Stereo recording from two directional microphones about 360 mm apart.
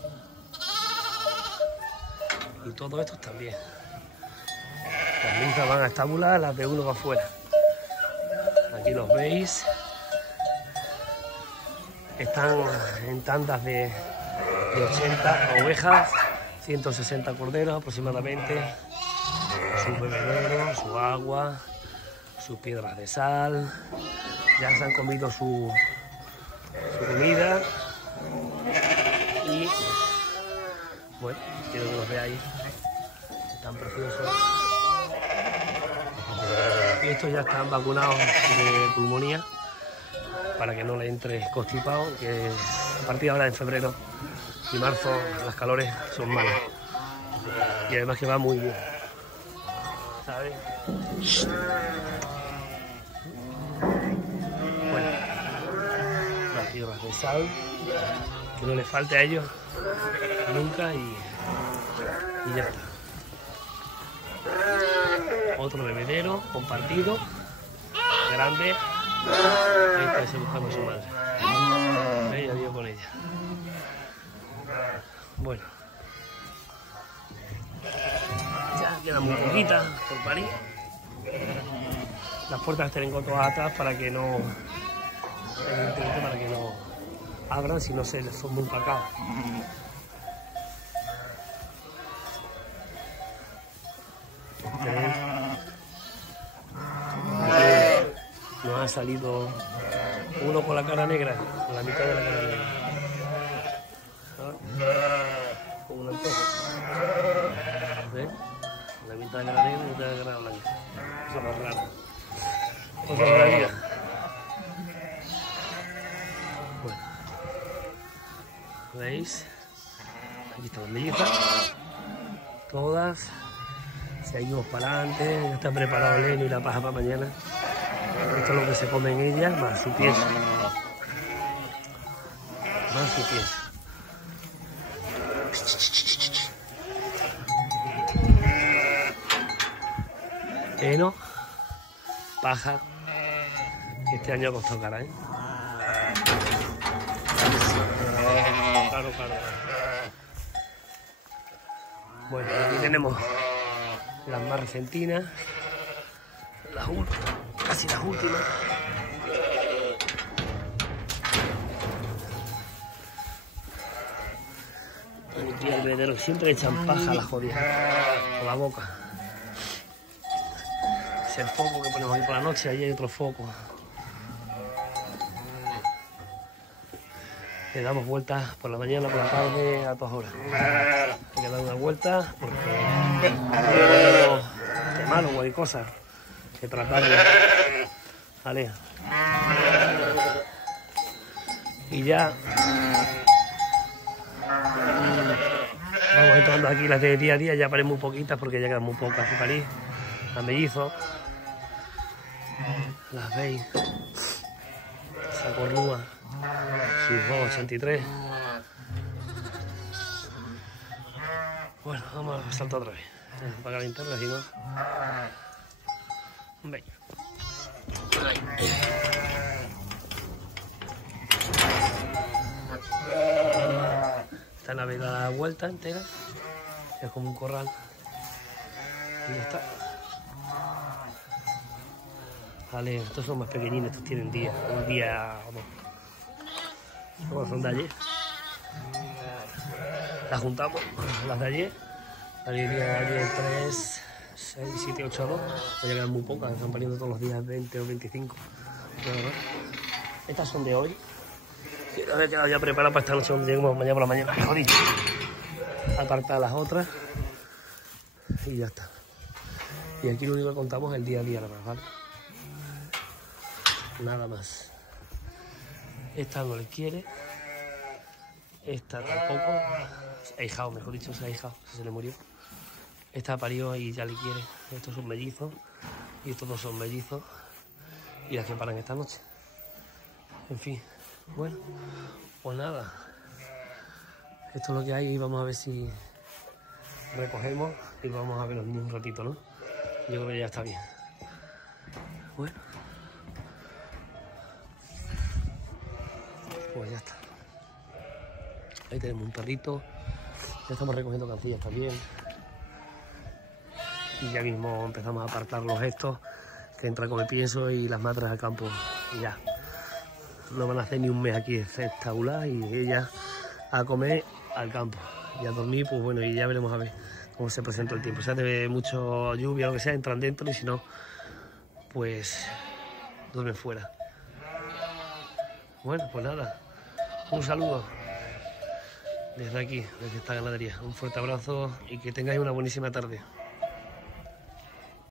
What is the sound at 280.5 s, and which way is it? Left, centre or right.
Speech, centre.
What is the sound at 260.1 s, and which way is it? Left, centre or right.
A man's voice, centre.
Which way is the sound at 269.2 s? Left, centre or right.
Right.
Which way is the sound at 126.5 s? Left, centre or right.
Centre.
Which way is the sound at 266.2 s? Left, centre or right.
Centre.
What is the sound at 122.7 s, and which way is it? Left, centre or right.
Speech, centre.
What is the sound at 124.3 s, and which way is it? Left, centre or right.
Speech, centre.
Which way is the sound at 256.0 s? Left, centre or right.
Centre.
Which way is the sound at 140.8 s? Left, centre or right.
Centre.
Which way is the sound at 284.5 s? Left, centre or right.
Centre.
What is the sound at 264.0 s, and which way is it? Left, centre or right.
Speech, centre.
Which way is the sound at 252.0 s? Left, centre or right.
Centre.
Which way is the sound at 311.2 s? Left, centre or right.
Centre.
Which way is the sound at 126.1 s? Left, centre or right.
Right.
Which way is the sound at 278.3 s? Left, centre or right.
Centre.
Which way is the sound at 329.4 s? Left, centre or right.
Centre.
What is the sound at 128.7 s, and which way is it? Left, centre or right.
Speech, centre.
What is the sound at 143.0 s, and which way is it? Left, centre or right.
Sheep, centre.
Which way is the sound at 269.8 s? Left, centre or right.
Centre.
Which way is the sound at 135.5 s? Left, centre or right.
Centre.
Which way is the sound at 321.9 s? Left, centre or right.
Centre.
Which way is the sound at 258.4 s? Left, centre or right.
Centre.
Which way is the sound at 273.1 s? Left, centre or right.
Centre.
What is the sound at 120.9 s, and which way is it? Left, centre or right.
A man's voice, centre.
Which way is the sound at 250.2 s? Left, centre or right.
Centre.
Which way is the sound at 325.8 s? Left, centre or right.
Centre.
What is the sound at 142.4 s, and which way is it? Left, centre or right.
A man's voice, centre.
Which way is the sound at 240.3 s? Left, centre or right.
Centre.